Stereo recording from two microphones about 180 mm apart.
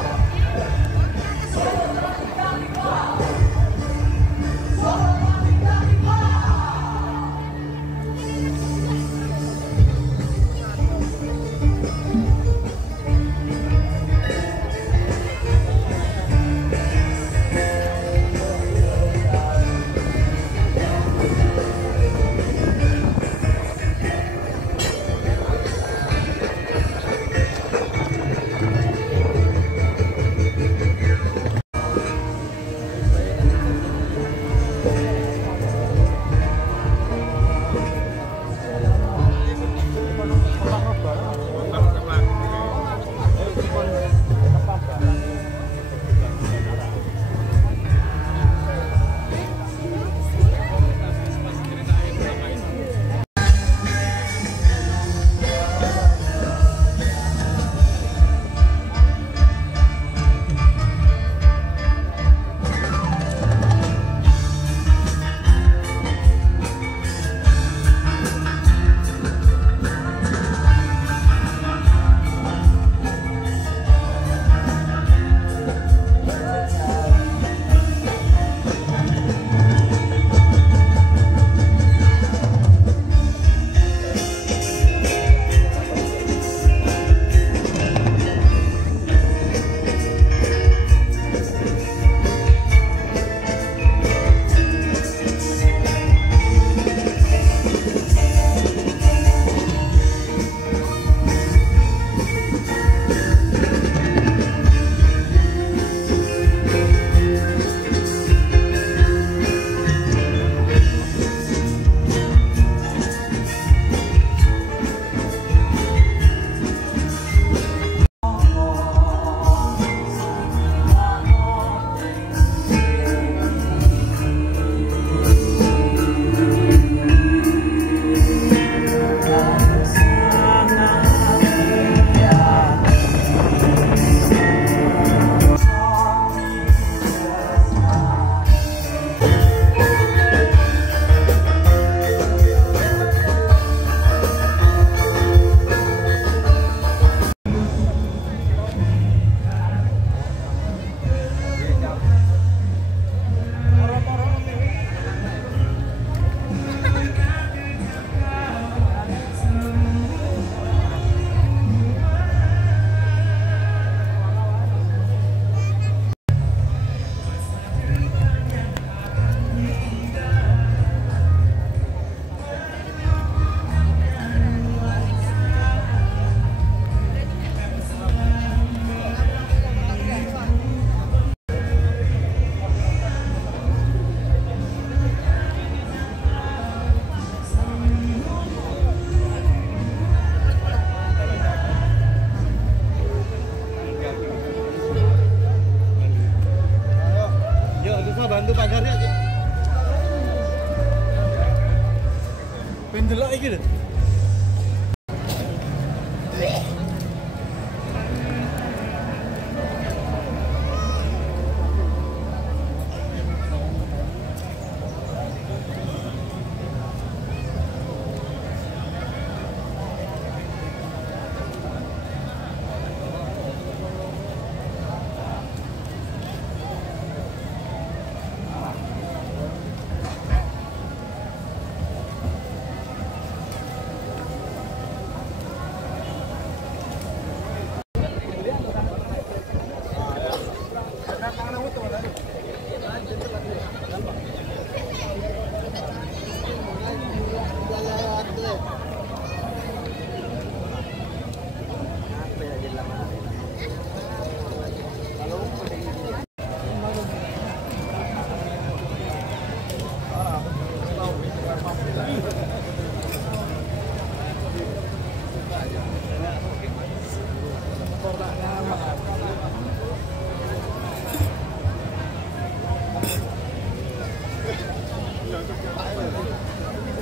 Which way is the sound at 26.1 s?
65° right (ahead or behind).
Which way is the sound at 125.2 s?
55° left (ahead or behind).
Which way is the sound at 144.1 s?
25° left (ahead or behind).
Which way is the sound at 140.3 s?
45° left (ahead or behind).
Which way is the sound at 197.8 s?
65° right (ahead or behind).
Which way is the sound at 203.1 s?
35° right (ahead or behind).